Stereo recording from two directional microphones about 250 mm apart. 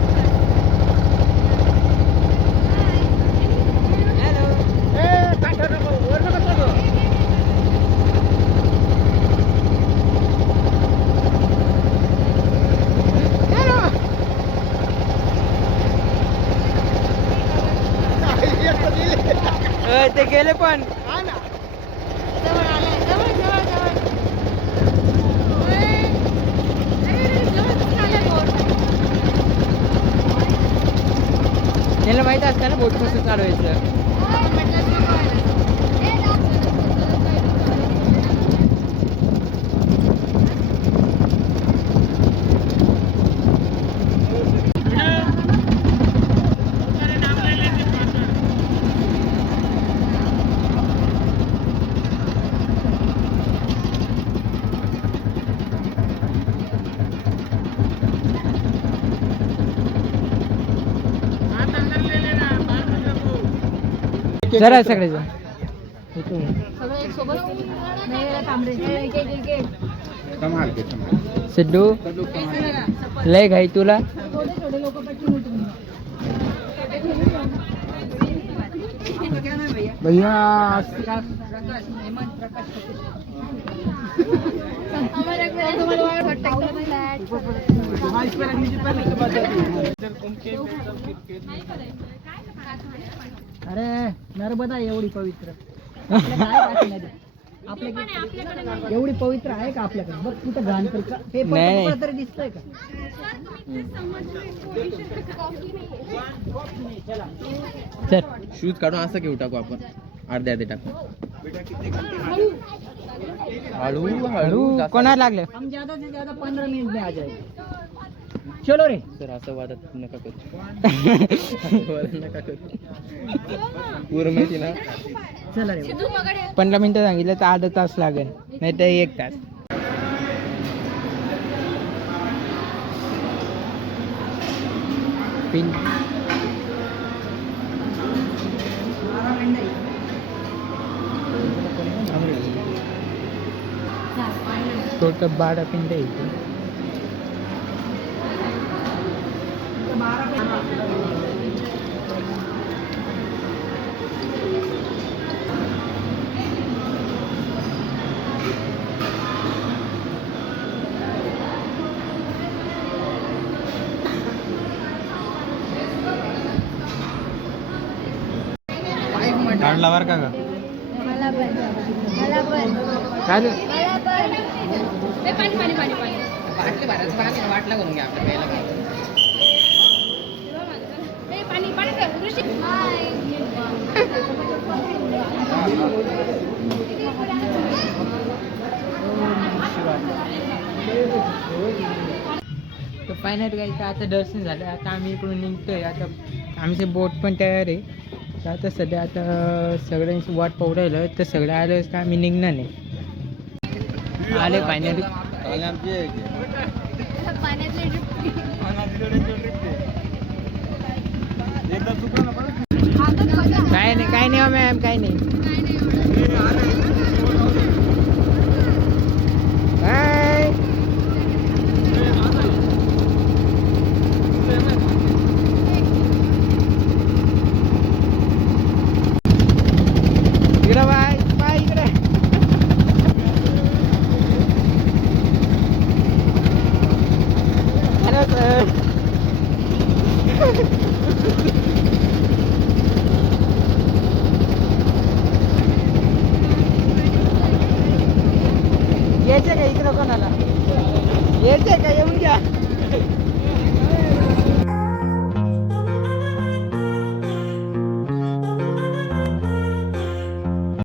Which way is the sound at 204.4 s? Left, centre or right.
Centre.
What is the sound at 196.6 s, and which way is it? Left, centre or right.
Speech, centre.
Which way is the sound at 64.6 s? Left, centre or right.
Centre.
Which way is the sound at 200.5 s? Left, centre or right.
Left.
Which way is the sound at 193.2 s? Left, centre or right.
Centre.